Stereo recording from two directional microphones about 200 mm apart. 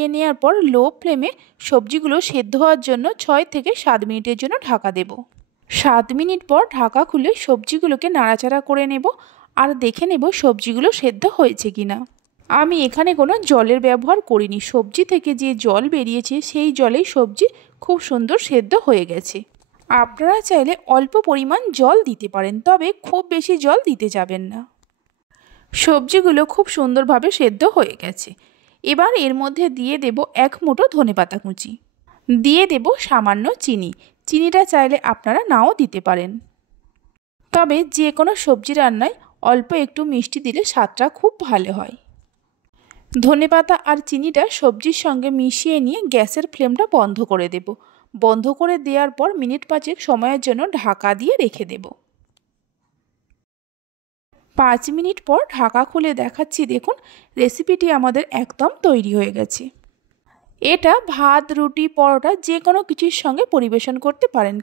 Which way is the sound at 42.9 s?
45° right (ahead or behind).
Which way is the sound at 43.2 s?
45° right (ahead or behind).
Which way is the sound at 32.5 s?
45° right (ahead or behind).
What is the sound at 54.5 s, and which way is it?
A woman's voice, 45° right (ahead or behind).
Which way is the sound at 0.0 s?
45° right (ahead or behind).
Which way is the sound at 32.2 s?
30° right (ahead or behind).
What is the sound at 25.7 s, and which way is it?
A woman's voice, 45° right (ahead or behind).